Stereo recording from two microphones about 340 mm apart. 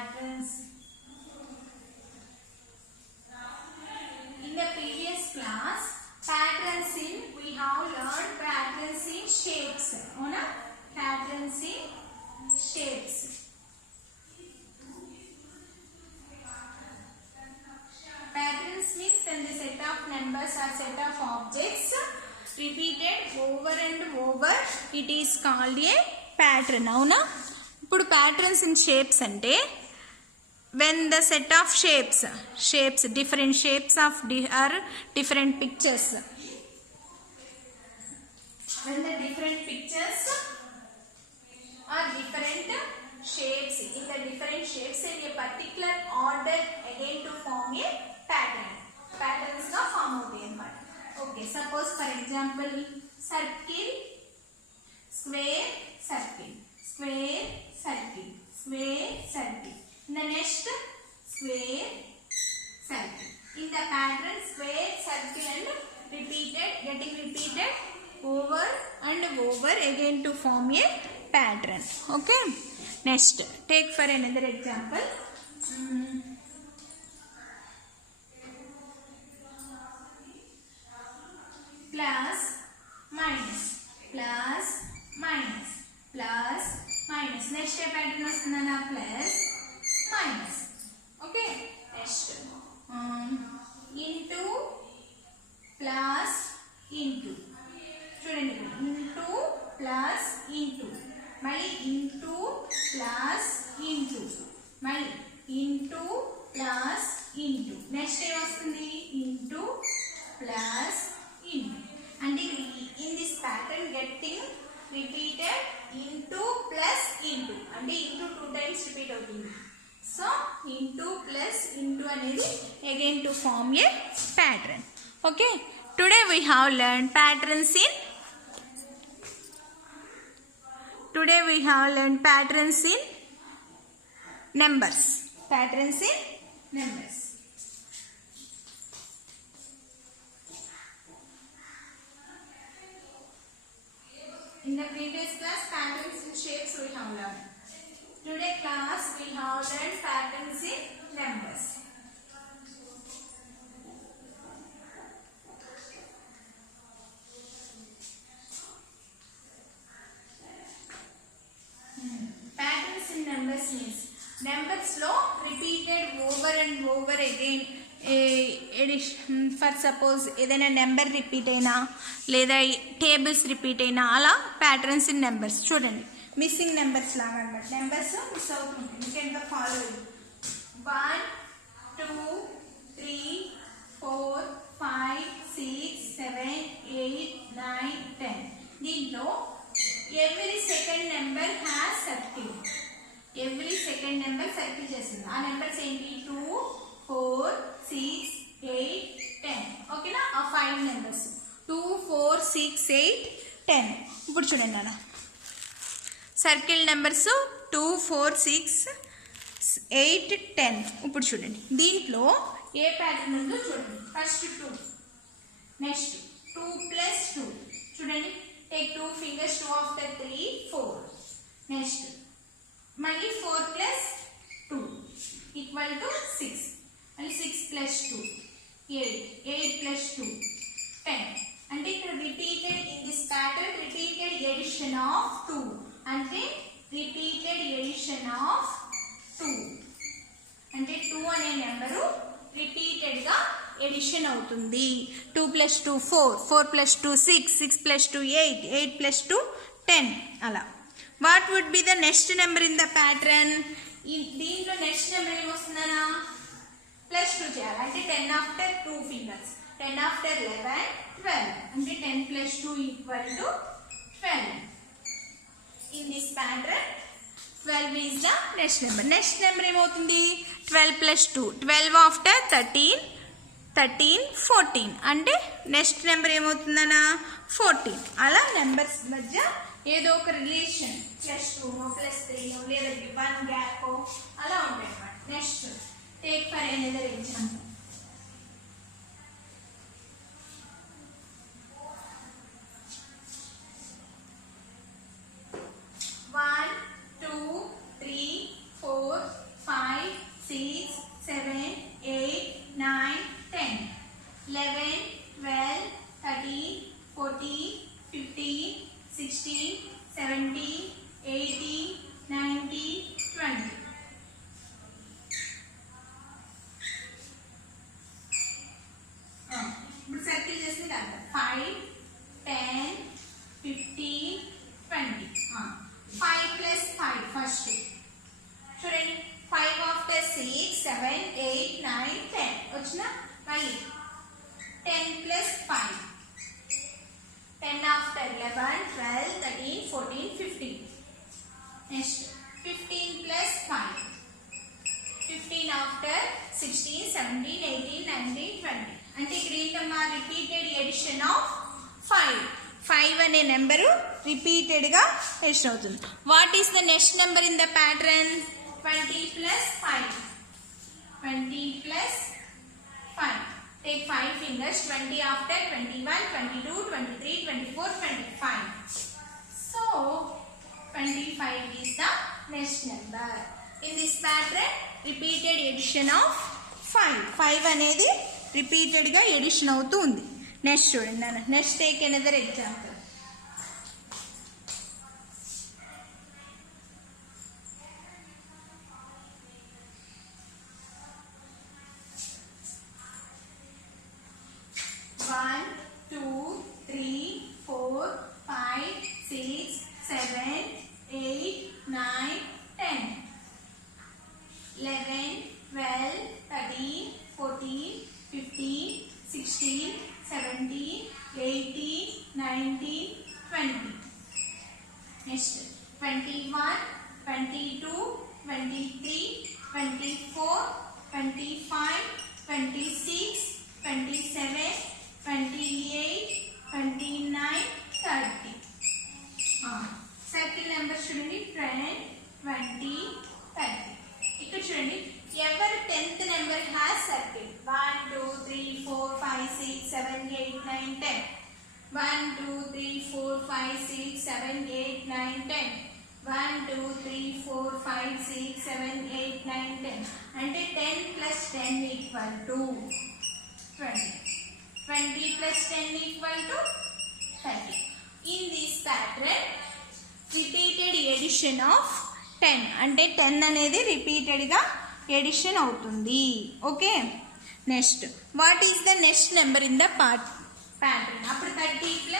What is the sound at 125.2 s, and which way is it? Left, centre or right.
A woman's voice, centre.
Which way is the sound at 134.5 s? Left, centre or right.
Centre.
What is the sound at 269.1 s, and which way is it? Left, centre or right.
A woman's voice, right.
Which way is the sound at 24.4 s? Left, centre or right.
Centre.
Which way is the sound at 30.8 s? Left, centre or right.
Centre.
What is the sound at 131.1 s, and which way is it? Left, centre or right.
A woman's voice, centre.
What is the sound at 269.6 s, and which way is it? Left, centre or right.
A woman's voice, centre.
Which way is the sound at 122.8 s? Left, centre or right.
Centre.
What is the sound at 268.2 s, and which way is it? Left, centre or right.
A woman's voice, centre.